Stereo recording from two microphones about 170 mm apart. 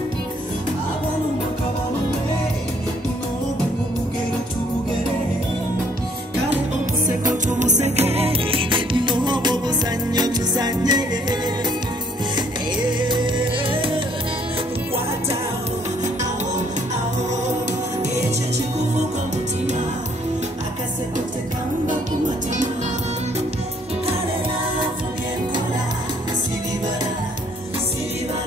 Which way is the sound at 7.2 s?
45° right (ahead or behind).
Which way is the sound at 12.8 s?
30° right (ahead or behind).